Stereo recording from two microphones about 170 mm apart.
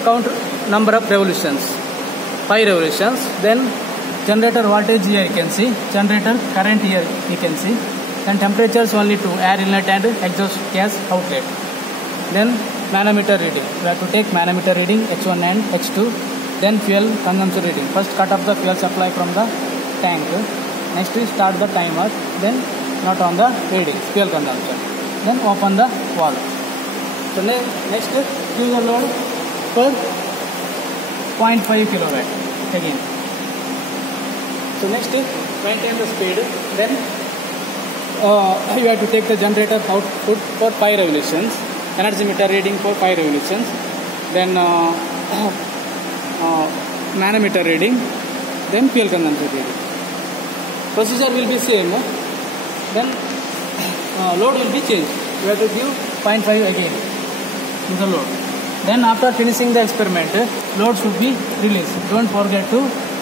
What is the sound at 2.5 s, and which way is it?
Speech, 5° right (ahead or behind).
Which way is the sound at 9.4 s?
Centre (ahead or behind).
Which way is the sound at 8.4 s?
15° right (ahead or behind).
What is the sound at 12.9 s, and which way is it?
Speech, 30° right (ahead or behind).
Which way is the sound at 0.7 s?
10° right (ahead or behind).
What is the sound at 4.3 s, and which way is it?
Speech, 20° right (ahead or behind).